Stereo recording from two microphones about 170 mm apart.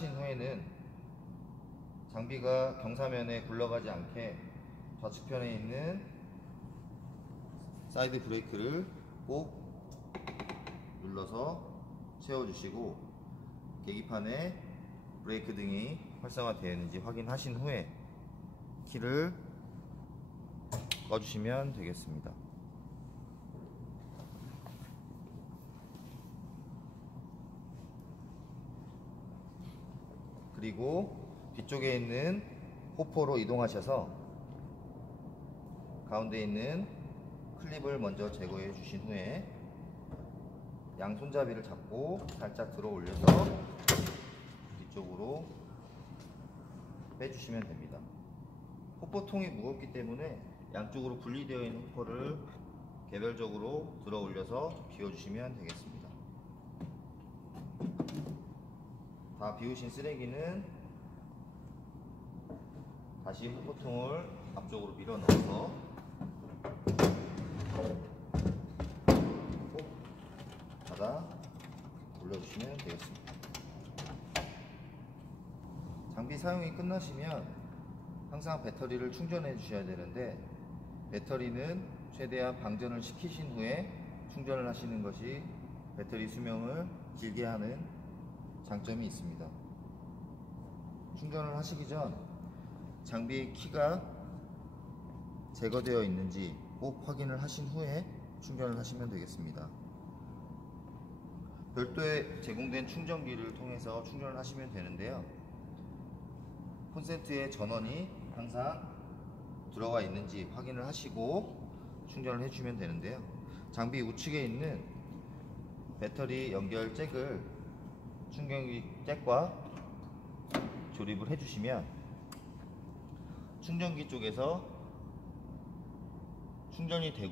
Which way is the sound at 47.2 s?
15° left (ahead or behind).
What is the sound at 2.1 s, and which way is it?
Speech, 5° left (ahead or behind).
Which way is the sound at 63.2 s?
20° left (ahead or behind).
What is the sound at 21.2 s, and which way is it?
Speech, 5° left (ahead or behind).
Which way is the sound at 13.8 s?
25° left (ahead or behind).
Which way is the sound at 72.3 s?
Centre (ahead or behind).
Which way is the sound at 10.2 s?
5° left (ahead or behind).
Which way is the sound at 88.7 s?
30° right (ahead or behind).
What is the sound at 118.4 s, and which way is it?
A man's voice, 5° right (ahead or behind).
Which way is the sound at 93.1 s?
5° right (ahead or behind).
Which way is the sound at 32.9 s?
25° left (ahead or behind).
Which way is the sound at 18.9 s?
15° left (ahead or behind).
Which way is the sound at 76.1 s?
15° right (ahead or behind).